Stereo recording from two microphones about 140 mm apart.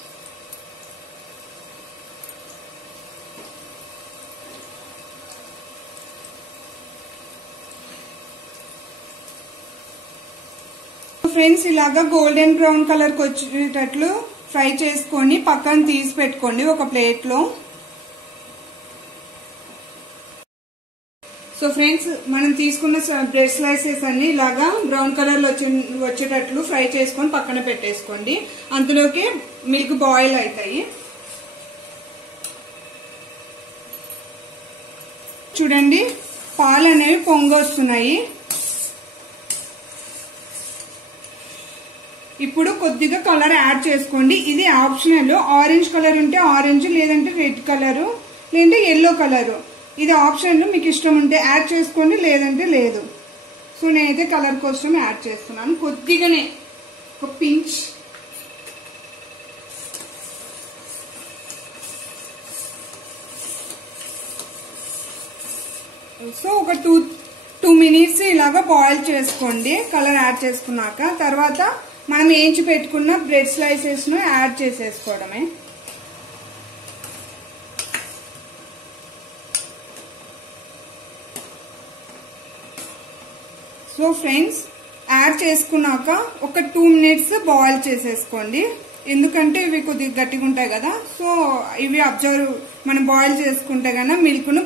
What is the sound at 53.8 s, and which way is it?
A woman's voice, 65° right (ahead or behind).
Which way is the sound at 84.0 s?
60° right (ahead or behind).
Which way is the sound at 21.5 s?
40° right (ahead or behind).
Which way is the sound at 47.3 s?
55° right (ahead or behind).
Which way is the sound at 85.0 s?
70° right (ahead or behind).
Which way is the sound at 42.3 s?
60° right (ahead or behind).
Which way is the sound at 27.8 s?
35° right (ahead or behind).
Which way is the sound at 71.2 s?
60° right (ahead or behind).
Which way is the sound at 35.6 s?
55° right (ahead or behind).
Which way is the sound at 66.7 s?
60° right (ahead or behind).